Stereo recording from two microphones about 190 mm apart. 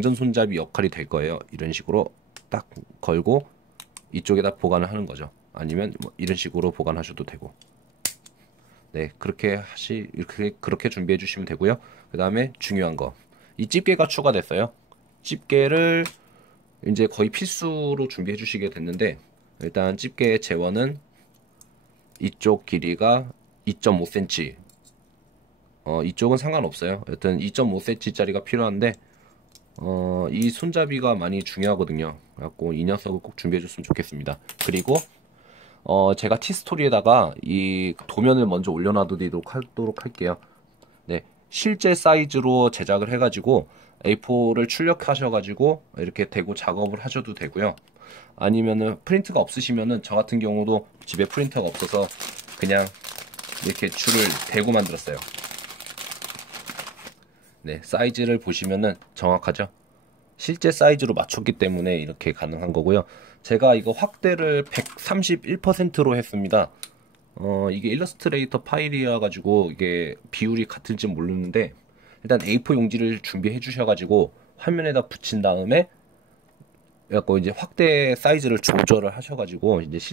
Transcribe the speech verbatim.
전손잡이 역할이 될 거예요. 이런 식으로 딱 걸고 이쪽에다 보관을 하는 거죠. 아니면 뭐 이런 식으로 보관하셔도 되고. 네, 그렇게 하시 이렇게 그렇게 준비해 주시면 되고요. 그 다음에 중요한 거, 이 집게가 추가됐어요. 집게를 이제 거의 필수로 준비해 주시게 됐는데, 일단 집게의 재원은 이쪽 길이가 이 점 오 센티미터, 어 이쪽은 상관없어요. 여튼 이 점 오 센티미터 짜리가 필요한데, 어 이 손잡이가 많이 중요하거든요. 그래갖고 이 녀석을 꼭 준비해 줬으면 좋겠습니다. 그리고 어 제가 티스토리에다가 이 도면을 먼저 올려놔두도록 하도록 할게요. 네, 실제 사이즈로 제작을 해가지고 에이 포를 출력하셔가지고 이렇게 대고 작업을 하셔도 되고요. 아니면은 프린트가 없으시면은, 저 같은 경우도 집에 프린터가 없어서 그냥 이렇게 줄을 대고 만들었어요. 네, 사이즈를 보시면은 정확하죠? 실제 사이즈로 맞췄기 때문에 이렇게 가능한 거고요. 제가 이거 확대를 백삼십일 퍼센트로 했습니다. 어, 이게 일러스트레이터 파일이라 가지고 이게 비율이 같을지 모르는데, 일단 에이 포 용지를 준비해 주셔가지고 화면에다 붙인 다음에 그래갖고 이제 확대 사이즈를 조절을 하셔가지고 이제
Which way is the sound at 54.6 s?
55° right (ahead or behind).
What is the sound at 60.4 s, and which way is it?
Speech, 50° right (ahead or behind).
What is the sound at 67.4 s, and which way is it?
Speech, 60° right (ahead or behind).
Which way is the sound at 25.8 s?
50° right (ahead or behind).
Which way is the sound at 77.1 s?
55° right (ahead or behind).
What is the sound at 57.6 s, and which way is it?
Speech, 60° right (ahead or behind).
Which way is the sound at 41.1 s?
40° right (ahead or behind).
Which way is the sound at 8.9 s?
50° right (ahead or behind).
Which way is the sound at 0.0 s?
55° right (ahead or behind).